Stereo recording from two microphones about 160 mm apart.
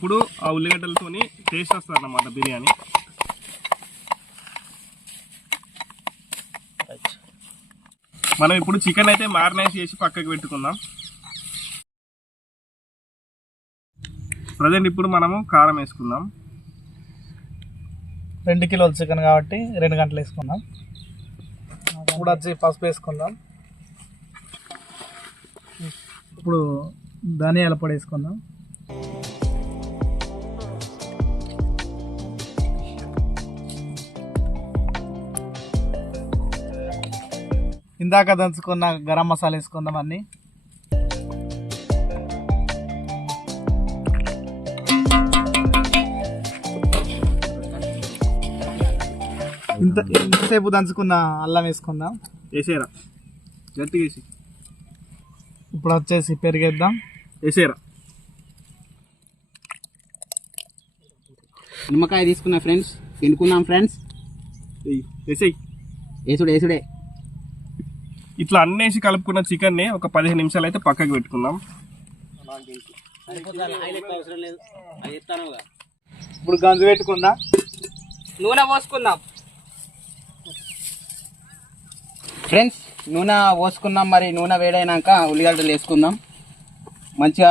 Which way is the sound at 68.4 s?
Centre (ahead or behind).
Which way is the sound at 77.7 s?
40° left (ahead or behind).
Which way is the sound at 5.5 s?
35° left (ahead or behind).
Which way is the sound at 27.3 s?
15° left (ahead or behind).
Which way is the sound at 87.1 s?
15° left (ahead or behind).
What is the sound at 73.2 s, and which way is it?
Speech, 65° left (ahead or behind).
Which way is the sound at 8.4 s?
5° left (ahead or behind).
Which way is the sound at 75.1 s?
90° left.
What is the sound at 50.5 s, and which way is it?
Speech, 20° left (ahead or behind).